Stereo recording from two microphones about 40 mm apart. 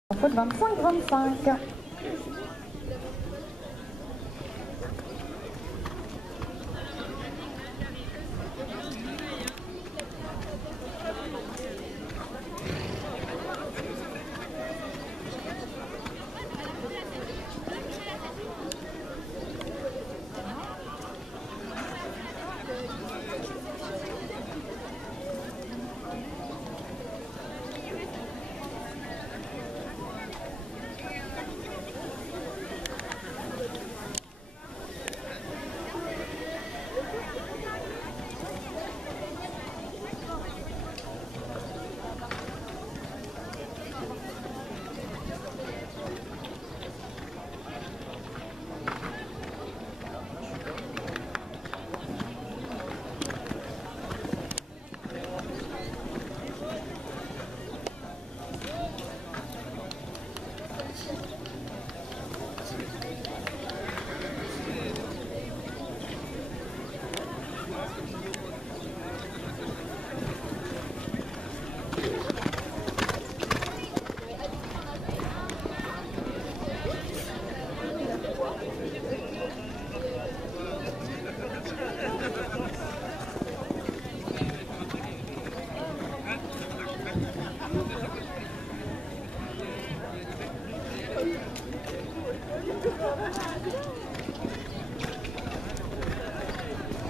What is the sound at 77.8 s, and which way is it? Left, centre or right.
Chatter, centre.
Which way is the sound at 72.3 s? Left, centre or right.
Centre.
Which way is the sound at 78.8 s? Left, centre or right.
Centre.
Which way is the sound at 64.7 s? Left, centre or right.
Centre.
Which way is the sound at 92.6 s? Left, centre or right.
Left.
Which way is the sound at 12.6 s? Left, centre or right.
Centre.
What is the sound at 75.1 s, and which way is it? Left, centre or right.
Run, centre.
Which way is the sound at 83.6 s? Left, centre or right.
Centre.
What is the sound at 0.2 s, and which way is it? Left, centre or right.
Speech, left.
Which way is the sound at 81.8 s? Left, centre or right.
Centre.